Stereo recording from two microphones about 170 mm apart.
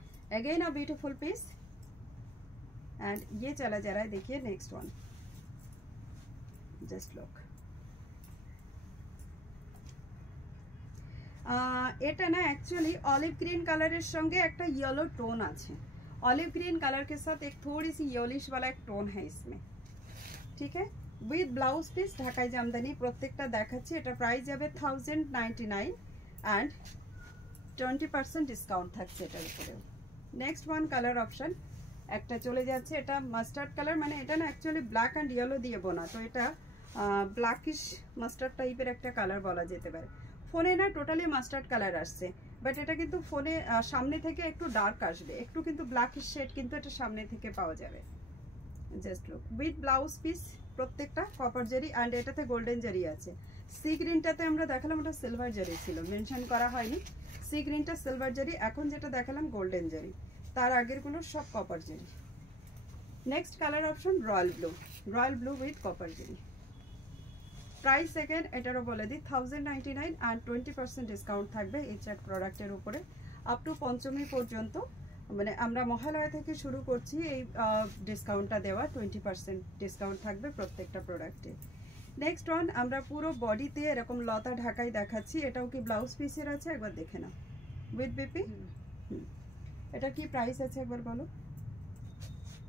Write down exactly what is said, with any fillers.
Again a beautiful piece and ये चला जा रहा है, देखिए नेक्स्ट वन, जस्ट लुक। এটা না एक्चुअली ऑलिव ग्रीन कलर संगे एक येलो टोन আছে, ऑलिव ग्रीन कलर के साथ एक थोड़ी सी येलिश वाला एक टोन है इसमें, ठीक है। With blouse piece Dhakai jamdani प्रत्येकटा देखाচ্ছি। এটা प्राइस যাবে thousand ninety nine and twenty percent discount থাকছে এটার উপরে। नेक्स्ट वन कलर ऑप्शन একটা চলে যাচ্ছে, এটা মাস্টার্ড কালার, মানে এটা না एक्चुअली ব্ল্যাক এন্ড ইয়েলো দিয়ে বোনা, তো এটা ব্ল্যাকিশ মাস্টার্ড টাইপের একটা কালার বলা যেতে পারে। ফোনে না টোটালি মাস্টার্ড কালার আসছে, বাট এটা কিন্তু ফোনে সামনে থেকে একটু ডার্ক আসবে, একটু কিন্তু ব্ল্যাকিশ শেড কিন্তু এটা সামনে থেকে পাওয়া যাবে। Just look with blouse piece প্রত্যেকটা কপার জারি এন্ড এটাতে গোল্ডেন জারি আছে। সি গ্রিনটাতে আমরা দেখালাম ওটা সিলভার জারি ছিল, মেনশন করা হয়নি। সি গ্রিনটা সিলভার জারি, এখন যেটা দেখালাম গোল্ডেন জারি, তার আগের গুলো সব কপার জারি। Next colour option royal blue, royal blue with copper জারি। प्राइस अगेन एटारो बोले the thousand ninety nine and twenty percent discount থাকবে এই চার প্রোডাক্টের উপরে আপ টু পঞ্চমী পর্যন্ত, মানে আমরা মহালয়া থেকে শুরু করছি এই ডিসকাউন্টটা দেওয়া, টোয়েন্টি পার্সেন্ট ডিসকাউন্ট থাকবে প্রত্যেকটা প্রোডাক্টে। নেক্সট ওয়ান আমরা পুরো বডিতে এরকম লতা ঢাকাই দেখাচ্ছি, এটাও কি ব্লাউজ পিসের আছে একবার দেখে নাও উইথ বিপি। এটা কি প্রাইস আছে একবার বলো।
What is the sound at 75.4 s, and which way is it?
Speech, 20° left (ahead or behind).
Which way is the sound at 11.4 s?
15° left (ahead or behind).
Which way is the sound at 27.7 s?
15° left (ahead or behind).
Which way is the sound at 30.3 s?
15° left (ahead or behind).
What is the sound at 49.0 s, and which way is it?
A woman's voice, 20° left (ahead or behind).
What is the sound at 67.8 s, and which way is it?
A woman's voice, 20° left (ahead or behind).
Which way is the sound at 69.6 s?
20° left (ahead or behind).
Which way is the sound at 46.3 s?
20° left (ahead or behind).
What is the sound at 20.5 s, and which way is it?
A woman's voice, 20° left (ahead or behind).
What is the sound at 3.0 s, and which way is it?
A woman's voice, 20° left (ahead or behind).